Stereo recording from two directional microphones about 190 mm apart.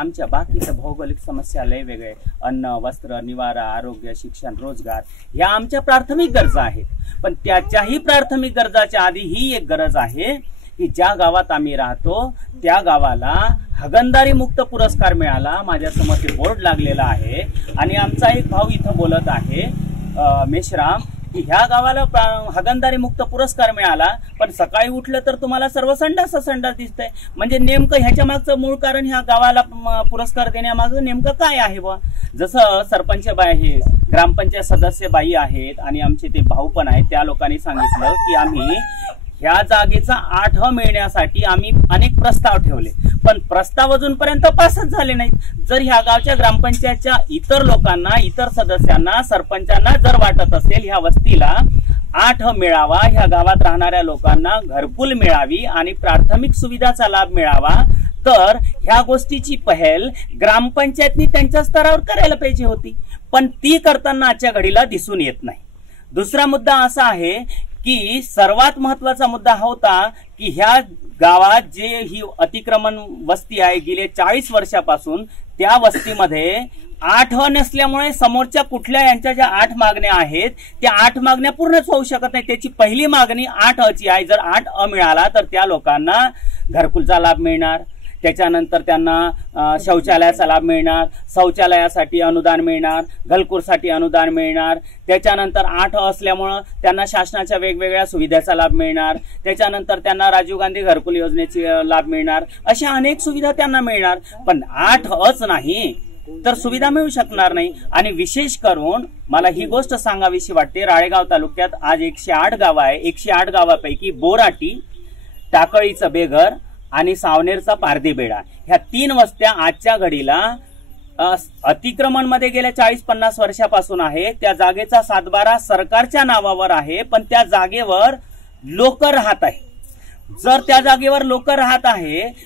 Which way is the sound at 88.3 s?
20° left (ahead or behind).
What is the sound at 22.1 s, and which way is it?
Speech, 20° left (ahead or behind).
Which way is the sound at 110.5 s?
20° left (ahead or behind).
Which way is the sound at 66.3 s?
20° left (ahead or behind).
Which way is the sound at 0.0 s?
20° left (ahead or behind).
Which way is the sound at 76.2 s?
20° left (ahead or behind).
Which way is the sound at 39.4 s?
20° left (ahead or behind).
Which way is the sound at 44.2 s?
20° left (ahead or behind).